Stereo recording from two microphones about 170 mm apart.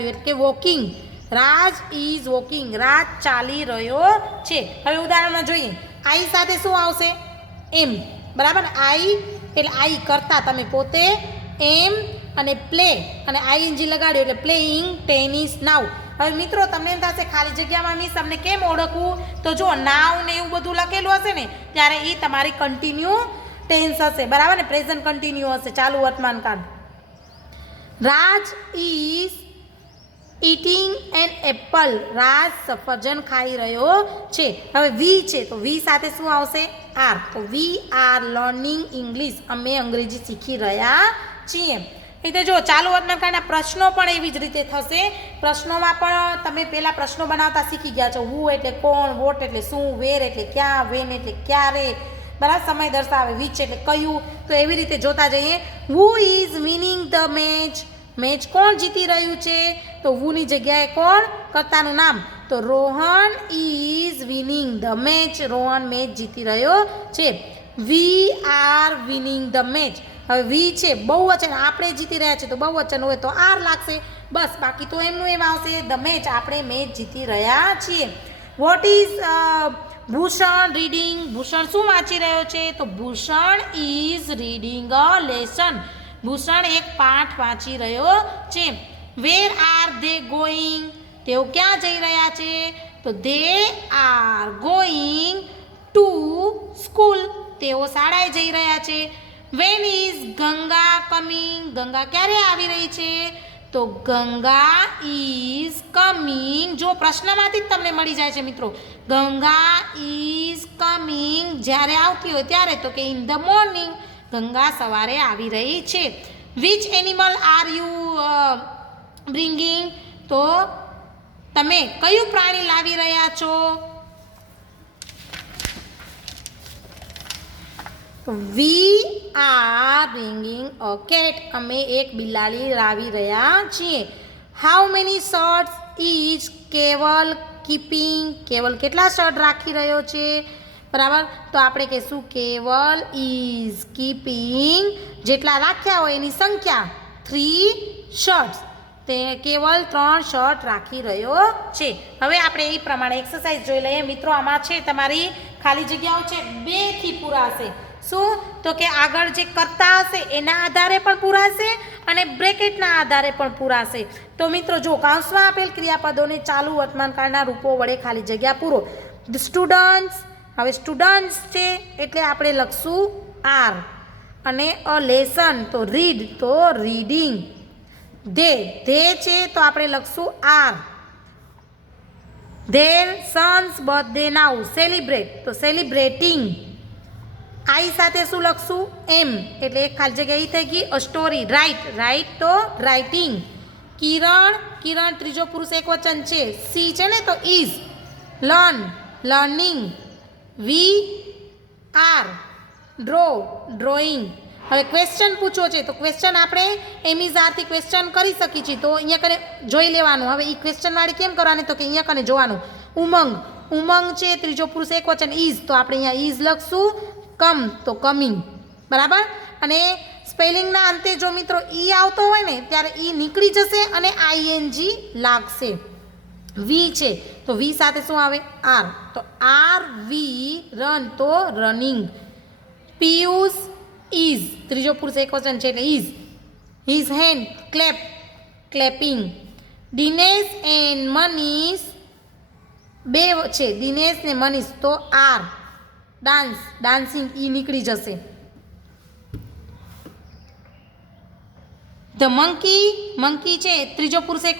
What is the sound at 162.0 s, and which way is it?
A woman's voice, 5° left (ahead or behind).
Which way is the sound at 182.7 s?
15° right (ahead or behind).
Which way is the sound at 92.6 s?
35° right (ahead or behind).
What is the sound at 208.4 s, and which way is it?
A woman's voice, 25° right (ahead or behind).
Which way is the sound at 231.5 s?
25° right (ahead or behind).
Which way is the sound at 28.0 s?
20° right (ahead or behind).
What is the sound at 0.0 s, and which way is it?
A woman's voice, 25° right (ahead or behind).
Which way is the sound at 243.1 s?
20° right (ahead or behind).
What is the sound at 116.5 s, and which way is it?
A woman's voice, 35° right (ahead or behind).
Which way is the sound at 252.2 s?
30° right (ahead or behind).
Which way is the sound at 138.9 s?
20° right (ahead or behind).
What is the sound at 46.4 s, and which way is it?
A woman's voice, 15° right (ahead or behind).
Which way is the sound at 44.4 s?
25° right (ahead or behind).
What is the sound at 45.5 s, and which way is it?
A woman's voice, 20° right (ahead or behind).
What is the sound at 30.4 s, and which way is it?
A woman's voice, 20° right (ahead or behind).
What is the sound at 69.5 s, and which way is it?
A woman's voice, 20° right (ahead or behind).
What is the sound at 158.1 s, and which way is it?
A woman's voice, 15° right (ahead or behind).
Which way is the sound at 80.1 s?
15° right (ahead or behind).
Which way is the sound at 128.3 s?
20° right (ahead or behind).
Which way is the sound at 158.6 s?
Centre (ahead or behind).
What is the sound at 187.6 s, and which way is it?
A woman's voice, 15° right (ahead or behind).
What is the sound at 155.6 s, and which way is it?
A woman's voice, 15° right (ahead or behind).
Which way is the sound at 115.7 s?
40° right (ahead or behind).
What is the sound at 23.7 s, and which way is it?
A woman's voice, 15° right (ahead or behind).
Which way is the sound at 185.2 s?
15° right (ahead or behind).